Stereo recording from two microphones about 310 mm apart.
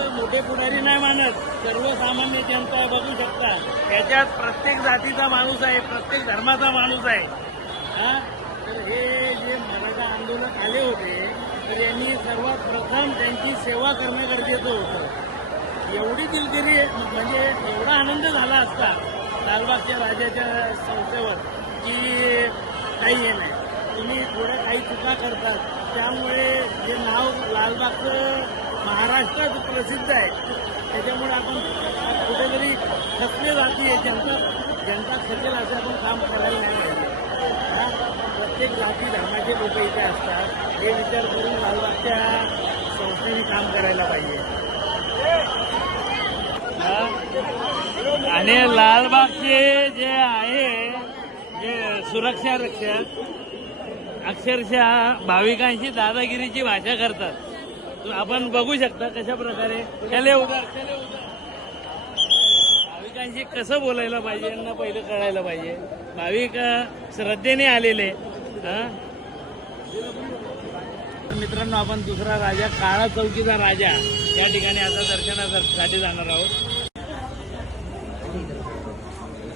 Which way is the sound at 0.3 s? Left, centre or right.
Centre.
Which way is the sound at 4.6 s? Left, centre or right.
Centre.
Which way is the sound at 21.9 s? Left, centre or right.
Centre.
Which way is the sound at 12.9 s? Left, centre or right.
Centre.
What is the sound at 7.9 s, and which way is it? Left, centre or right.
Speech, centre.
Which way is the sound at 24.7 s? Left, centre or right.
Centre.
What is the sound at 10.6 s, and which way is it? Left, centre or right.
Speech, centre.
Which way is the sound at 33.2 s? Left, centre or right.
Centre.